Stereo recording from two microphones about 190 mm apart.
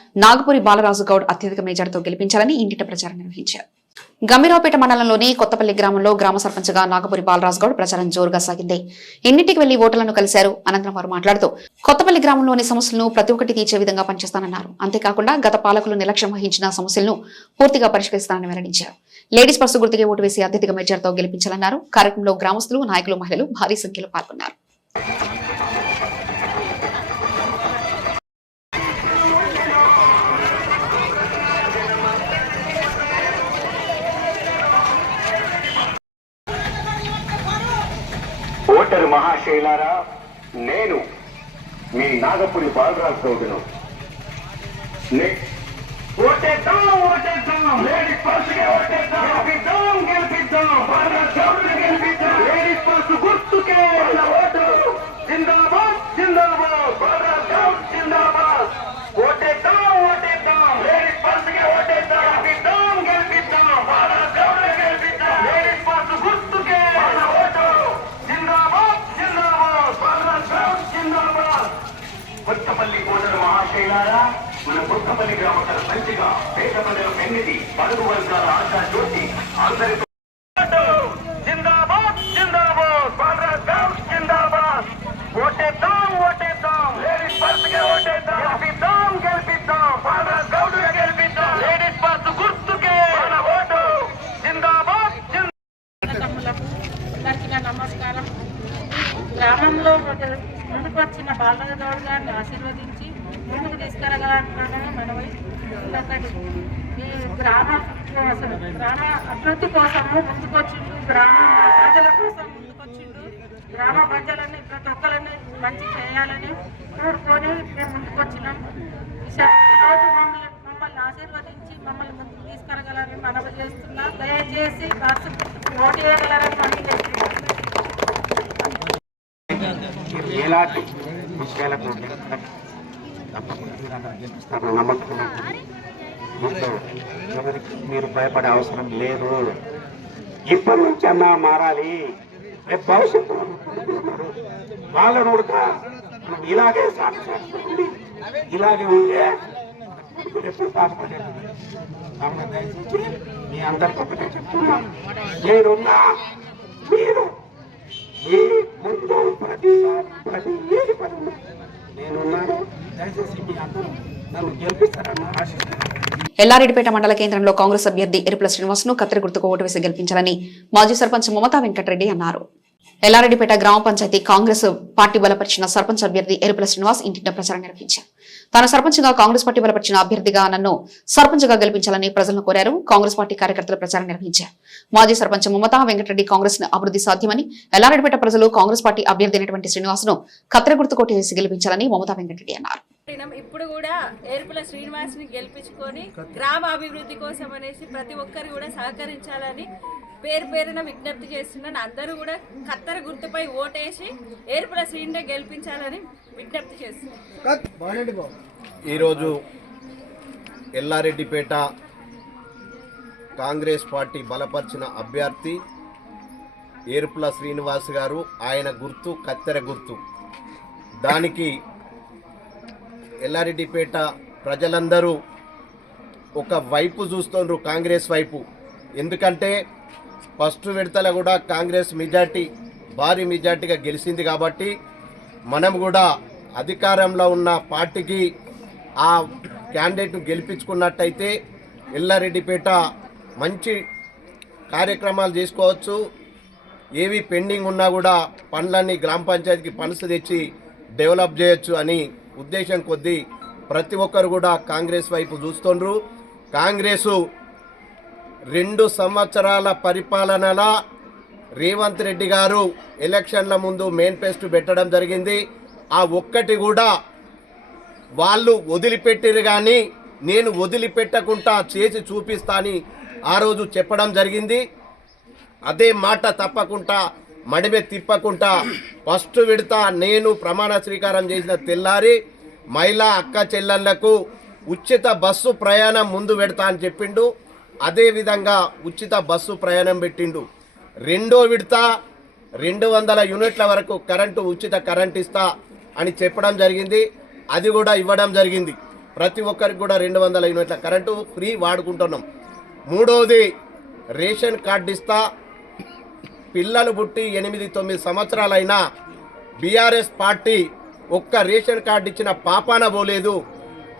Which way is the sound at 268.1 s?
5° left (ahead or behind).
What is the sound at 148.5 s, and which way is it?
Speech, 40° right (ahead or behind).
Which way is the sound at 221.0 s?
10° left (ahead or behind).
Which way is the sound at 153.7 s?
50° right (ahead or behind).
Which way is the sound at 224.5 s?
5° left (ahead or behind).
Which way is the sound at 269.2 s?
10° left (ahead or behind).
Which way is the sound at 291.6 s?
5° left (ahead or behind).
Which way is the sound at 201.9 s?
10° left (ahead or behind).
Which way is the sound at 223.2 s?
5° left (ahead or behind).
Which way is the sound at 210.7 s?
5° left (ahead or behind).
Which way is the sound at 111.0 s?
90° right.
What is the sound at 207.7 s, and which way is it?
A man's voice, 45° left (ahead or behind).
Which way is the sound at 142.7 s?
45° right (ahead or behind).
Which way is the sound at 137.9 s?
60° right (ahead or behind).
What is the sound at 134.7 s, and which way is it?
Speech, 55° right (ahead or behind).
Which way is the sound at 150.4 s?
50° right (ahead or behind).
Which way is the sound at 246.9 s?
10° left (ahead or behind).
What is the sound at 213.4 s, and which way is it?
A woman's voice, 5° left (ahead or behind).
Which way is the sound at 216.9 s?
10° left (ahead or behind).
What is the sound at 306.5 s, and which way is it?
A man's voice, 10° left (ahead or behind).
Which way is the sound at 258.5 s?
5° left (ahead or behind).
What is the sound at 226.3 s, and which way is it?
A man's voice, 5° left (ahead or behind).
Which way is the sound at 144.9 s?
50° right (ahead or behind).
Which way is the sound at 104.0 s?
90° right.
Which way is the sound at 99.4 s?
75° right (ahead or behind).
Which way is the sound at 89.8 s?
15° right (ahead or behind).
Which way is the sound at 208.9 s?
10° left (ahead or behind).